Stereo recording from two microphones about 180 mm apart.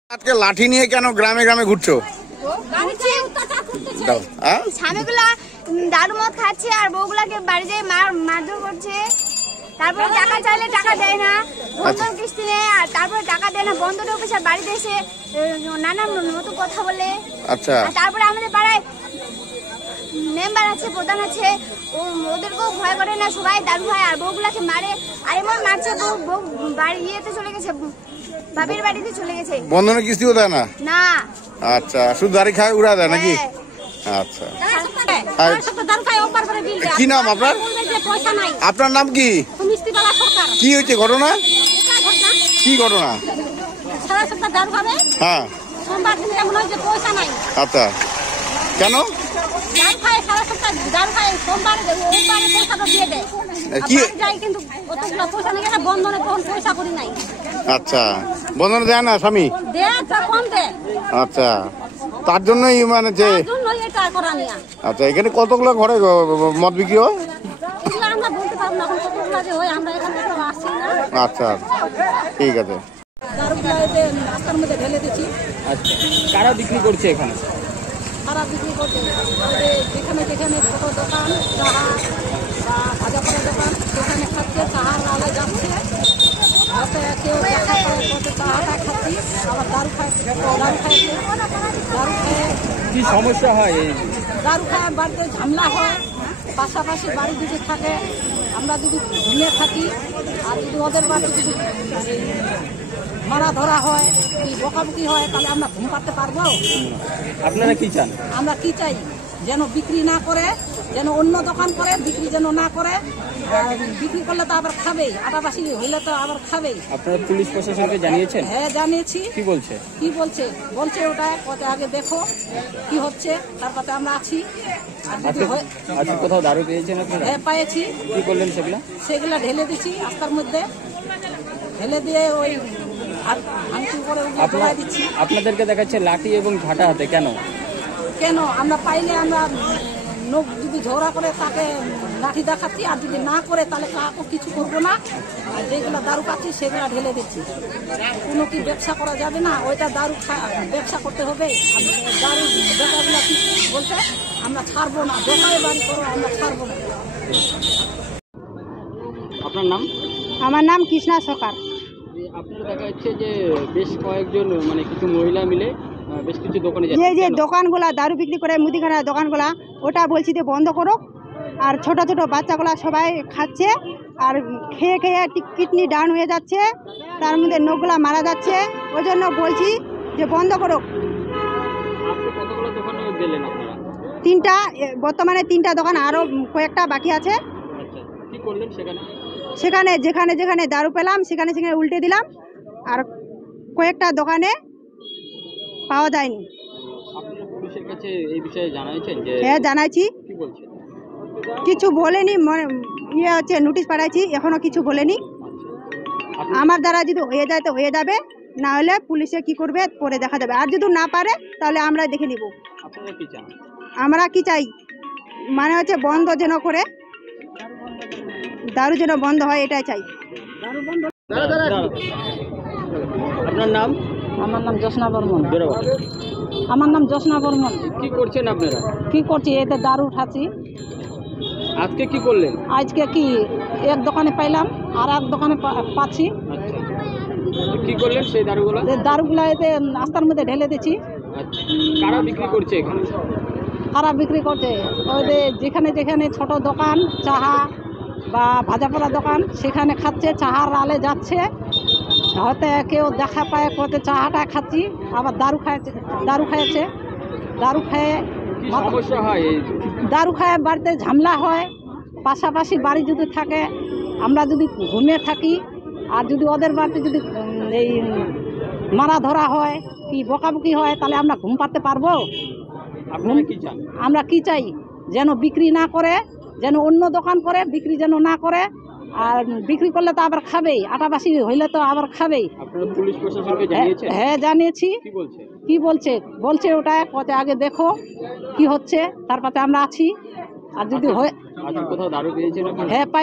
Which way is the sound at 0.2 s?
5° left (ahead or behind).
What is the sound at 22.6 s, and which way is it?
Speech, 5° left (ahead or behind).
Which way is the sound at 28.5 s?
5° left (ahead or behind).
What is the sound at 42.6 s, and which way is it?
Speech, centre (ahead or behind).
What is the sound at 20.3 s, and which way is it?
Speech, 5° left (ahead or behind).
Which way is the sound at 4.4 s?
Centre (ahead or behind).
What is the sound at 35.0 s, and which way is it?
Speech, 5° left (ahead or behind).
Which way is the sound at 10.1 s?
Centre (ahead or behind).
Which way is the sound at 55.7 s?
5° left (ahead or behind).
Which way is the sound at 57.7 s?
Centre (ahead or behind).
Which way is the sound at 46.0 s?
Centre (ahead or behind).